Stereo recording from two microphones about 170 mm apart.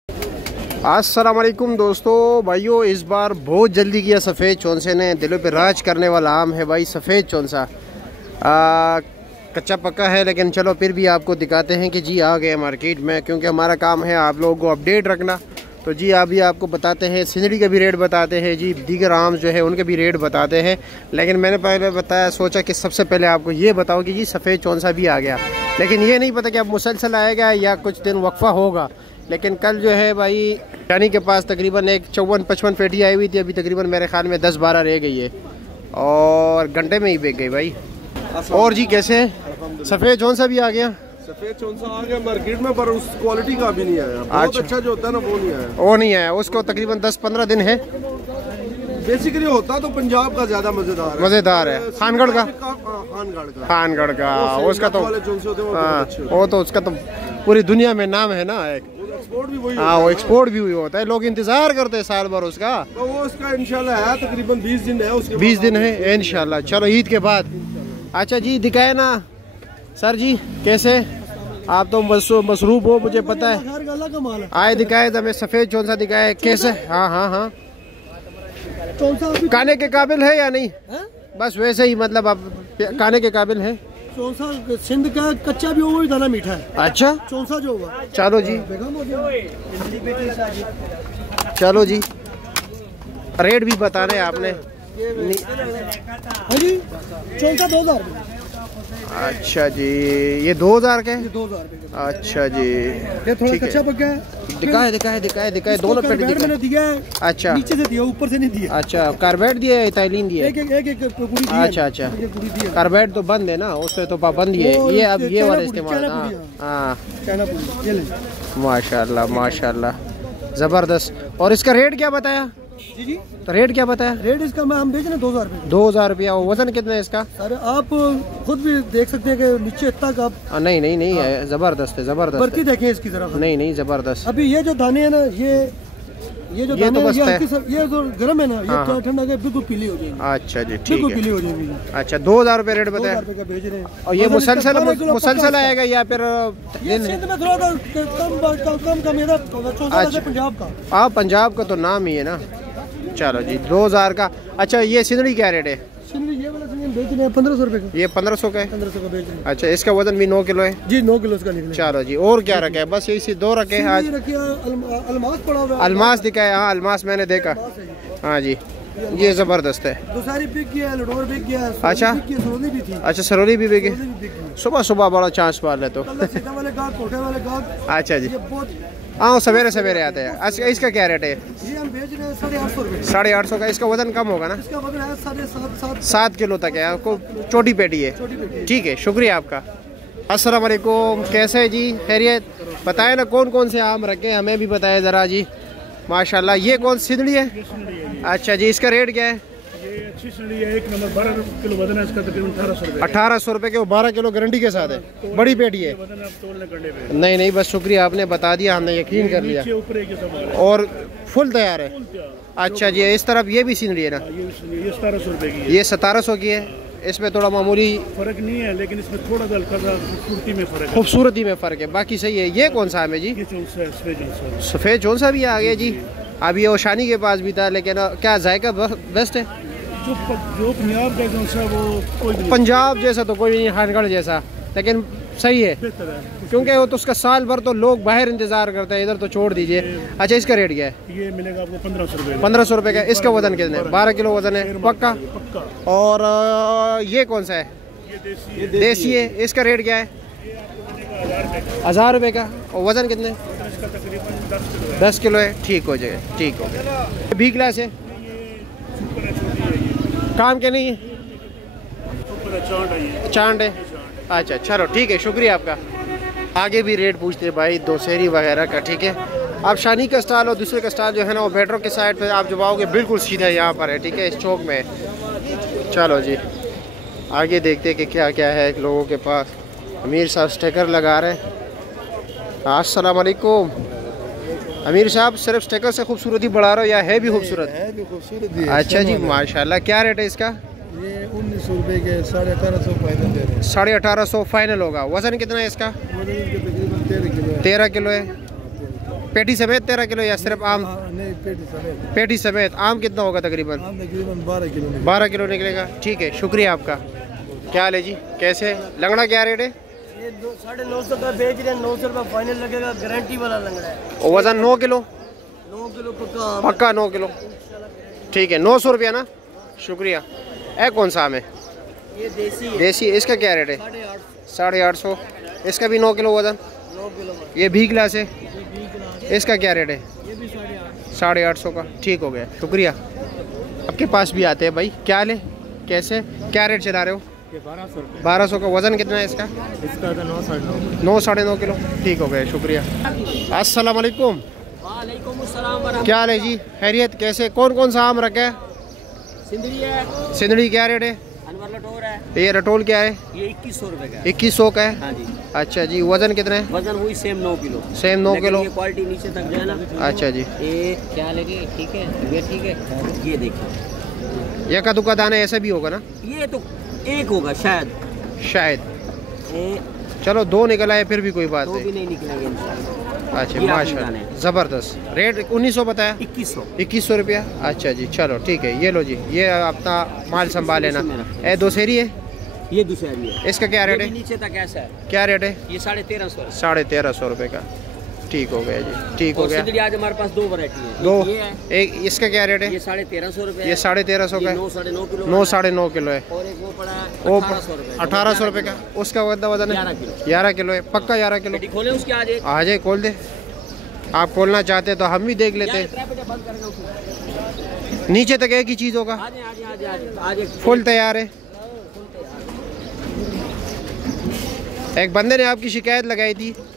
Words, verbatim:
अस्सलाम वालेकुम दोस्तों भाइयों, इस बार बहुत जल्दी किया सफ़ेद चौंसे ने, दिलों पे राज करने वाला आम है भाई सफ़ेद चौंसा। कच्चा पक्का है लेकिन चलो फिर भी आपको दिखाते हैं कि जी आ गए मार्केट में, क्योंकि हमारा काम है आप लोगों को अपडेट रखना। तो जी अभी आपको बताते हैं, सिंदड़ी का भी रेट बताते हैं जी, दीगर आम जो है उनके भी रेट बताते हैं। लेकिन मैंने पहले बताया सोचा कि सबसे पहले आपको ये बताओ कि जी सफ़ेद चौंसा भी आ गया, लेकिन ये नहीं पता कि अब मुसलसल आएगा या कुछ दिन वक्फा होगा। लेकिन कल जो है भाई यानी के पास तकरीबन एक चौवन पचपन पेटी आई हुई थी, अभी तकरीबन मेरे ख्याल में दस बारह रह गई है और घंटे में ही बिक गई भाई। और जी कैसे हैं? सफ़ेद चौंसा भी आ गया, सफ़ेद चौंसा आ गया मार्केट में, पर उस क्वालिटी का भी नहीं आया। बहुत अच्छा जो होता है ना वो नहीं आया, वो नहीं आया। उसको तकरीबन दस पंद्रह दिन है। बेसिकली होता तो पंजाब का ज्यादा मजेदार है, मजेदार है खानगढ़ का, खानगढ़ का खानगढ़ का उसका तो वो तो उसका तो पूरी दुनिया में नाम है ना, एक एक्सपोर्ट भी वही हाँ वो एक्सपोर्ट भी हुई होता है, लोग इंतजार करते हैं साल भर उसका। तो वो उसका इंशाल्लाह है तकरीबन बीस दिन है, उसके बीस दिन है इंशाल्लाह। चलो ईद के बाद। अच्छा जी दिखाए ना सर जी, कैसे आप तो मसरूफ हो मुझे पता है। आए दिखाए हमें सफ़ेद चौंसा दिखाए कैसे। हाँ हाँ हाँ खाने के काबिल है या नहीं? है? बस वैसे ही मतलब आप खाने के काबिल है। चौंसा सिंध का कच्चा भी होगा, दाना मीठा है। अच्छा चौंसा जो होगा। चलो जी चलो जी रेट भी बता रहे आपने। चौंसा दो हजार। अच्छा जी ये दो हजार के दो हजार। अच्छा जी ये थोड़ा कच्चा पक्का है। दिखाए दिखाए दिखाए दिखाए दोनों पेट मैंने दिया है। अच्छा नीचे से दिया ऊपर से नहीं दिया। अच्छा कार्बेट दिया है, इथाइलिन दिया है। एक एक एक एक पूरी दिया। अच्छा अच्छा कार्बेट तो बंद है ना, उससे तो पाबंद है ये। अब ये वाला इस्तेमाल। हाँ माशाल्लाह माशाल्लाह जबरदस्त। और इसका रेट क्या बताया जी जी? तो रेट क्या बताया? रेट इसका मैं हम बेच रहे हैं दो हजार रुपये। दो हजार रुपया। वजन कितना है इसका? अरे आप खुद भी देख सकते हैं कि नीचे तक आप आ, नहीं नहीं नहीं है, जबरदस्त है जबरदस्त। बर्ती देखें इसकी तरफ। नहीं नहीं जबरदस्त। अभी ये जो दाने है ना, ये ये जो ये दाने तो बस ये, ये जो गर्म है ना, ये थोड़ा ठंडा गया बिल्कुल पीली हो जाएगी। अच्छा जी ठीक है, पीली हो जाएगी। अच्छा दो हजार रुपये रेट बताया, भेज रहे हैं। और ये मुसलसल मुसलसल आएगा या फिर पंजाब का? हाँ पंजाब का तो नाम ही है ना। चलो जी दो हजार का। अच्छा ये सिंदड़ी क्या रेट है? सिंदड़ी ये वाला बेच रहे हैं पंद्रह सौ रुपए का। ये पंद्रह सौ का है? पंद्रह सौ का बेच रहे हैं। अच्छा इसका वजन भी नौ किलो है जी? नौ किलो इसका निकला। चलो जी और क्या रखे? बस यही दो रखे हैं आज। अलमास पड़ा हुआ है। अलमास दिखाए। हाँ अलमास मैंने देखा। हाँ जी ये जबरदस्त है। दुसारी बिक गया, लडोर बिक गया। अच्छा सरोली भी थी। अच्छा सरोली भी बिक गई। सुबह सुबह बड़ा चांस वाला है तो। अच्छा जी हाँ सवेरे सवेरे आते हैं। अच्छा इसका क्या रेट है? ये हम बेच रहे हैं साढ़े आठ सौ रुपये। साढ़े आठ सौ का। इसका वजन कम होगा ना? इसका वजन है साढ़े सात सात सात किलो तक है। आपको छोटी पेटी है। ठीक है शुक्रिया आपका। अस्सलाम वालेकुम, कैसे है जी? खैरियत? बताए ना कौन कौन से आम रखे, हमें भी बताए ज़रा जी। माशाल्लाह ये कौन सिंदड़ी है? अच्छा जी इसका रेट क्या है? ये अच्छी सिंदड़ी है, एक नंबर, बारह किलो वजन है इसका, तकरीबन अठारह सौ रुपये। अठारह सौ रुपये के वो बारह किलो गारंटी के साथ है। बड़ी पेटी है। नहीं नहीं बस शुक्रिया आपने बता दिया, हमने यकीन कर लिया। और फुल तैयार है। अच्छा जी, इस तरफ ये भी सीनरी है ना, ये सतारह सौ रुपए की है। ये सतारह सौ की है, इसमें थोड़ा मामूली फर्क नहीं है, लेकिन इसमें थोड़ा सा हल्का सा खूबसूरती में फर्क है। खूबसूरती में फर्क है, बाकी सही है। ये कौन सा है जी? सफ़ेद चौंसा भी आ गया जी। अब ये ओशानी के पास भी था, लेकिन क्या जायका बेस्ट है? जो जो पंजाब का चौंसा वो कोई पंजाब जैसा तो कोई नहीं, हानगढ़ जैसा, लेकिन सही है, क्योंकि वो तो उसका साल भर तो लोग बाहर इंतजार करते हैं, इधर तो छोड़ दीजिए। अच्छा, इसका रेट क्या है? ये मिलेगा आपको पंद्रह सौ रुपये। पंद्रह सौ रुपये का। इसका वजन कितने? बारह किलो वजन है पक्का। पक्का। और ये कौन सा है? ये देसी है। देसी है। इसका रेट क्या है? हज़ार रुपये का। और वजन कितने? दस किलो है। ठीक हो जाएगा, ठीक हो गया। बी क्लास है, काम के नहीं है, चांद है। अच्छा चलो ठीक है, शुक्रिया आपका। आगे भी रेट पूछते हैं भाई दोसेरी वगैरह का, ठीक है। आप शानी का स्टाल और दूसरे का स्टाल जो है ना, वो मेट्रो के साइड पे आप जब आओगे बिल्कुल सीधा यहाँ पर है, ठीक है, इस चौक में। चलो जी आगे देखते हैं कि क्या क्या है लोगों के पास। अमीर साहब स्टिकर लगा रहे हैं। अस्सलाम वालेकुम अमीर साहब, सिर्फ स्टिकर से खूबसूरती बढ़ा रहे हो या है भी खूबसूरत? है भी खूबसूरत। अच्छा जी माशाल्लाह। क्या रेट है इसका? ये उन्नीस सौ रुपये के साढ़े अठारह सौ फाइनल दे रहे हैं। साढ़े अठारह सौ फाइनल होगा। वजन कितना है इसका? तकरीबन तेरह किलो है। तेरह किलो है। पेटी समेत तेरह किलो या सिर्फ आम? नहीं, पेटी समेत। पेटी समेत। आम कितना होगा तकरीबन? तकरीबन बारह किलो। बारह किलो निकलेगा। ठीक है, शुक्रिया आपका। क्या हाल है जी, कैसे? लंगड़ा क्या रेट है? साढ़े नौ सौ का बेच रहे हैं, नौ सौ रुपये फाइनल लगेगा, गारंटी वाला लंगड़ा है। और वजन नौ किलो? नौ किलो पक्का। पक्का नौ किलो। ठीक है, नौ सौ रुपया ना, शुक्रिया। है कौन सा आम है? ये देसी है। देसी। इसका क्या रेट है? साढ़े आठ सौ। इसका भी नौ किलो वजन। नौ किलो। ये बी क्लास है। इसका क्या रेट है? ये भी साढ़े आठ सौ का। ठीक हो गया, शुक्रिया। आपके पास भी आते हैं भाई। क्या ले, कैसे, क्या रेट चला रहे हो? बारह सौ। बारह सौ का। वजन कितना है इसका? इसका नौ साढ़े नौ। नौ साढ़े नौ किलो। ठीक हो गया, शुक्रिया। अस्सलाम वालेकुम। वालेकुम अस्सलाम। क्या हाल है जी, खैरियत? कैसे, कौन कौन सा आम रखा है? सिंदड़ी है। सिंदड़ी क्या रेट है? रटोल है। ये रटोल क्या है? ये इक्कीस सौ रुपए का। इक्कीस सौ का है। हाँ जी। अच्छा जी, वजन कितना है? वजन वही सेम नौ किलो। सेम नौ किलो। ये क्वालिटी नीचे तक जाए ना। अच्छा जी। ये क्या लगे? ठीक है, ये ठीक है। ये देखिए, यका दुका दाना ऐसा भी होगा ना? ये तो एक होगा शायद। शायद ए, चलो दो निकला है, फिर भी कोई बात नहीं। नहीं निकलेंगे इंशाल्लाह। अच्छा माशाल्लाह, ज़बरदस्त। रेट उन्नीस सौ बताया? इक्कीस सौ। इक्कीस सौ रुपया। अच्छा जी, चलो ठीक है। ये लो जी, ये अपना माल संभाल लेना। ए दोसेरी है? ये दोसेरी है। इसका क्या रेट है? नीचे तक ऐसा है। क्या रेट है? ये साढ़े तेरह सौ। साढ़े तेरह सौ रुपये का। ठीक हो गया जी, ठीक हो गया। आज हमारे पास दो वैरायटी है। दो है। एक इसका क्या रेट है? ये साढ़े तेरह सौ रुपये। ये साढ़े तेरह सौ का। नौ साढ़े नौ किलो। नौ साढ़े नौ किलो है। और एक वो पड़ा वो अठारह सौ रुपये का। उसका वजन है ग्यारह किलो है। पक्का ग्यारह किलो। खोले उसके आज आ जाए, खोल दे। आप खोलना चाहते हैं तो हम भी देख लेते हैं। नीचे तक एक ही चीज़ होगा। फुल तैयार है। एक बंदे ने आपकी शिकायत लगाई थी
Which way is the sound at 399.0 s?
25° left (ahead or behind).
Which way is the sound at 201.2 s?
70° right (ahead or behind).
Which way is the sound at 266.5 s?
5° left (ahead or behind).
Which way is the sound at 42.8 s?
10° right (ahead or behind).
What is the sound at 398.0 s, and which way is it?
A man's voice, 5° left (ahead or behind).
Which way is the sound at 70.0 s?
35° left (ahead or behind).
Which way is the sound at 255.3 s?
15° left (ahead or behind).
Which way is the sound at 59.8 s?
5° left (ahead or behind).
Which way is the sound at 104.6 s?
35° left (ahead or behind).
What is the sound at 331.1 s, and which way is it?
Speech, 10° left (ahead or behind).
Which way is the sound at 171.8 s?
20° left (ahead or behind).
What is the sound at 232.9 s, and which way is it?
Speech, 30° left (ahead or behind).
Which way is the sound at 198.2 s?
10° left (ahead or behind).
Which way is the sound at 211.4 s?
15° right (ahead or behind).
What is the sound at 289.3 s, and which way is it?
Speech, 5° right (ahead or behind).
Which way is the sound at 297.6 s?
20° left (ahead or behind).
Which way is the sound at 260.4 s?
35° left (ahead or behind).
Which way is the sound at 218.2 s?
65° left (ahead or behind).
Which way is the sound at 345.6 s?
Centre (ahead or behind).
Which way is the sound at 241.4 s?
45° left (ahead or behind).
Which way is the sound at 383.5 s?
20° left (ahead or behind).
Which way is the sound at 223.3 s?
60° left (ahead or behind).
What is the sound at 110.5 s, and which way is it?
Speech, 45° left (ahead or behind).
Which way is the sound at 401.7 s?
75° left (ahead or behind).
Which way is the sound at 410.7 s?
20° left (ahead or behind).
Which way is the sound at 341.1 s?
20° left (ahead or behind).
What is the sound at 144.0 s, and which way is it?
Speech, 30° left (ahead or behind).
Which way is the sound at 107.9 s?
45° left (ahead or behind).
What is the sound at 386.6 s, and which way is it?
A man's voice, 15° left (ahead or behind).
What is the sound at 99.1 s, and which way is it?
Speech, 15° left (ahead or behind).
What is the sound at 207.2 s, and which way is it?
Speech, 30° left (ahead or behind).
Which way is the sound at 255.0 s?
35° left (ahead or behind).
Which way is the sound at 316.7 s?
15° left (ahead or behind).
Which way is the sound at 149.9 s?
25° left (ahead or behind).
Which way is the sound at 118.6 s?
20° left (ahead or behind).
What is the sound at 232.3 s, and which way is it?
Speech, 10° left (ahead or behind).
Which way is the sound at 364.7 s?
15° left (ahead or behind).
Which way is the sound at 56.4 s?
25° left (ahead or behind).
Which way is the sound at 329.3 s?
20° left (ahead or behind).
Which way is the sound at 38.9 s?
20° left (ahead or behind).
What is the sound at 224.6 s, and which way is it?
Speech, 25° left (ahead or behind).